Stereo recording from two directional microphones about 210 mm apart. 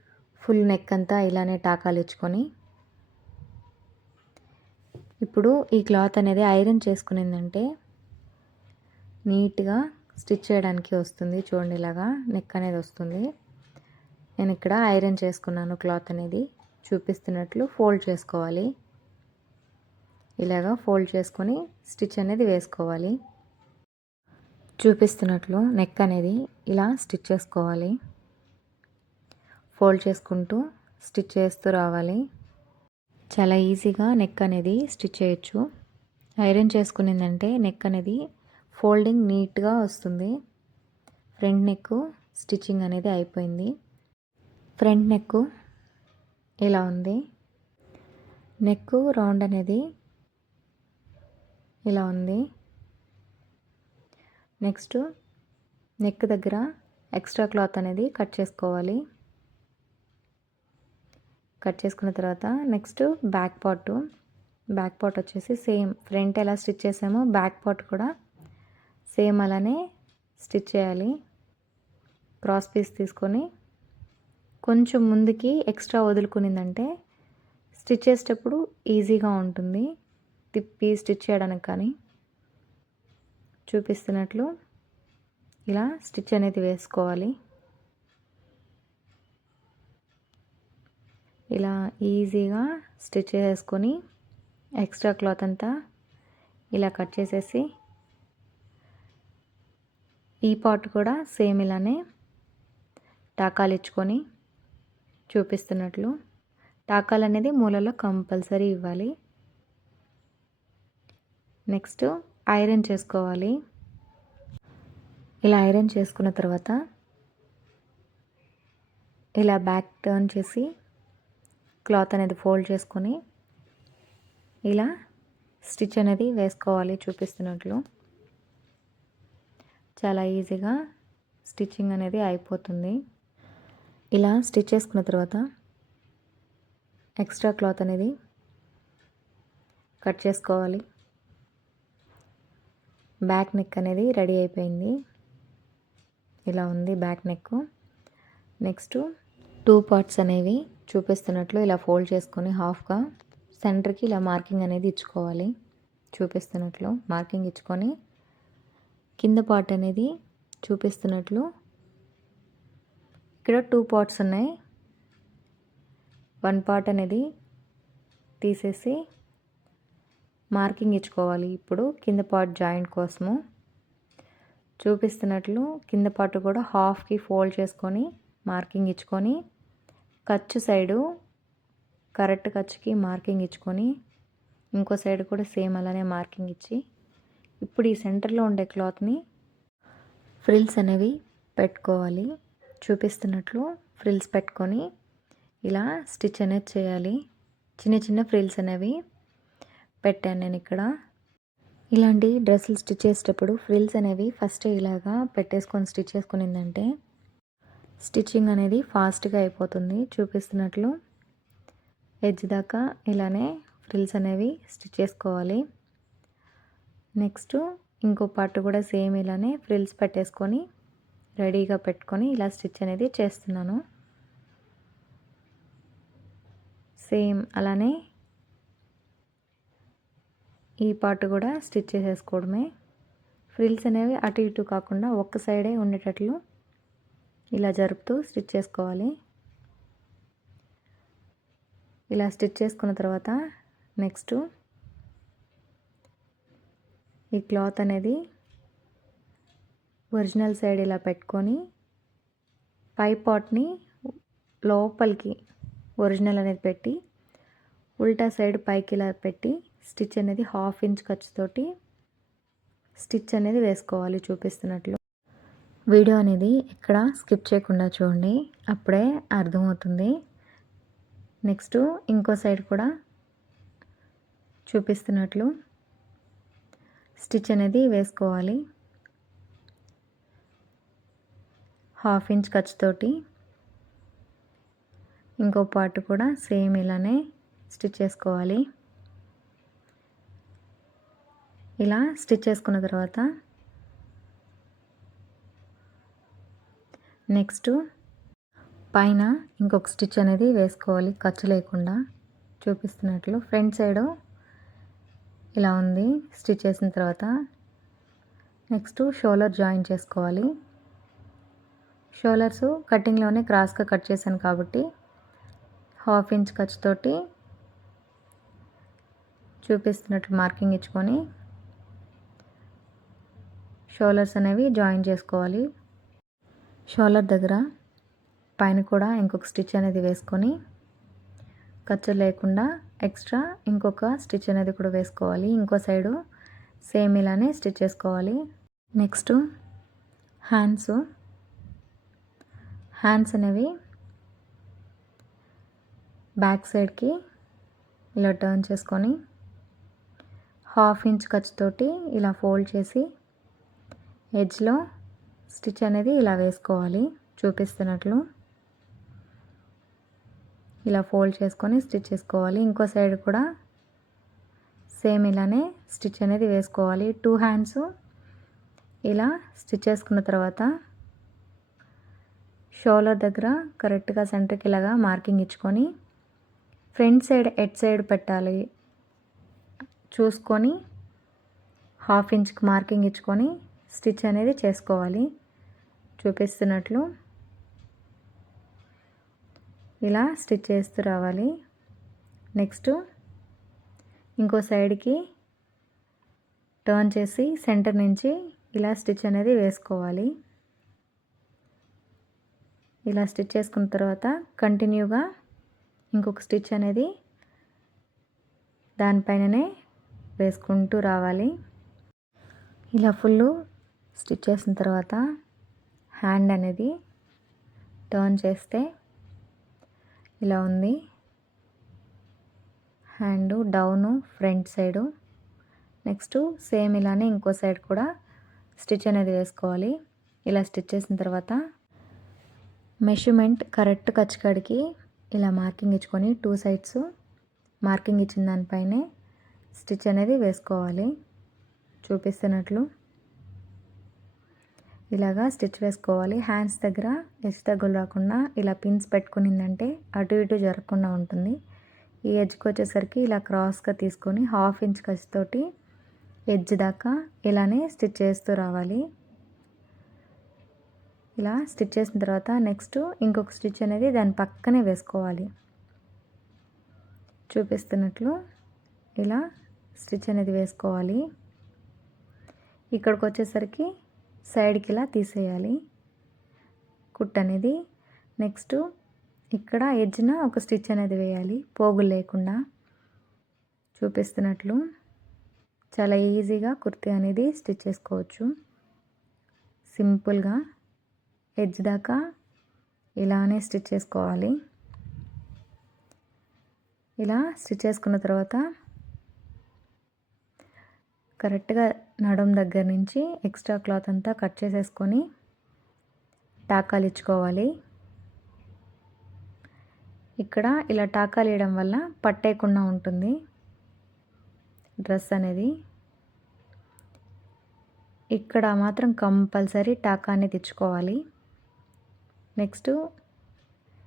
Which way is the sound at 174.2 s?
10° right (ahead or behind).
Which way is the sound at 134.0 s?
25° right (ahead or behind).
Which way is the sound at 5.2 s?
15° right (ahead or behind).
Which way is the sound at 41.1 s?
20° right (ahead or behind).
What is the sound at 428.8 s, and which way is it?
A woman's voice, 10° right (ahead or behind).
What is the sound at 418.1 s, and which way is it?
Speech, 5° right (ahead or behind).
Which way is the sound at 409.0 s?
10° right (ahead or behind).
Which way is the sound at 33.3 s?
30° right (ahead or behind).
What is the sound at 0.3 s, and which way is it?
A woman's voice, 15° right (ahead or behind).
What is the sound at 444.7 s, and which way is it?
A woman's voice, 15° right (ahead or behind).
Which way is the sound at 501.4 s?
10° right (ahead or behind).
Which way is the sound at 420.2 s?
10° right (ahead or behind).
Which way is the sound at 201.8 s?
30° right (ahead or behind).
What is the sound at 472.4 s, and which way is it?
Speech, 10° right (ahead or behind).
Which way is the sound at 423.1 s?
10° right (ahead or behind).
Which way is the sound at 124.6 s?
10° right (ahead or behind).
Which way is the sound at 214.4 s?
10° right (ahead or behind).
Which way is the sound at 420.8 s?
10° right (ahead or behind).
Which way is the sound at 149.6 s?
30° right (ahead or behind).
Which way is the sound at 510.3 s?
10° right (ahead or behind).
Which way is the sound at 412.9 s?
25° right (ahead or behind).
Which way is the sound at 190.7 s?
25° right (ahead or behind).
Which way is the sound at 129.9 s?
5° right (ahead or behind).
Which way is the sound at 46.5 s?
15° right (ahead or behind).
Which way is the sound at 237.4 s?
10° right (ahead or behind).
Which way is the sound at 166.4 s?
10° right (ahead or behind).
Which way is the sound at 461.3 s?
10° right (ahead or behind).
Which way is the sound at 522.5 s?
10° right (ahead or behind).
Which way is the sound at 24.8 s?
25° right (ahead or behind).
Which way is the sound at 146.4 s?
15° right (ahead or behind).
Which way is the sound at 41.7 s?
20° right (ahead or behind).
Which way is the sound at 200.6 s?
10° right (ahead or behind).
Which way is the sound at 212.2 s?
15° right (ahead or behind).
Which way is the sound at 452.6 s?
10° right (ahead or behind).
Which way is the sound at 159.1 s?
25° right (ahead or behind).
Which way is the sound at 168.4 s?
10° right (ahead or behind).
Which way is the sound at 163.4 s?
10° right (ahead or behind).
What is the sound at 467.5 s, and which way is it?
A woman's voice, 10° right (ahead or behind).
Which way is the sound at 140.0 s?
15° right (ahead or behind).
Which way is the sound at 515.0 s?
10° right (ahead or behind).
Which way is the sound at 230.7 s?
10° right (ahead or behind).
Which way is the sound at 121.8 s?
15° right (ahead or behind).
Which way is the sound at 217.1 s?
10° right (ahead or behind).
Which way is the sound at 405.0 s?
10° right (ahead or behind).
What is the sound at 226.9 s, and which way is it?
Speech, 10° right (ahead or behind).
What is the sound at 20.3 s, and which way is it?
A woman's voice, 15° right (ahead or behind).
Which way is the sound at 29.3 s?
15° right (ahead or behind).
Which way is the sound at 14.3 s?
15° right (ahead or behind).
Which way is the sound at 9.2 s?
15° right (ahead or behind).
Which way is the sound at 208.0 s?
25° right (ahead or behind).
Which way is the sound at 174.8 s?
10° right (ahead or behind).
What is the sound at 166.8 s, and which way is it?
Speech, 10° right (ahead or behind).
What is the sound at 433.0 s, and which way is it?
A woman's voice, 25° right (ahead or behind).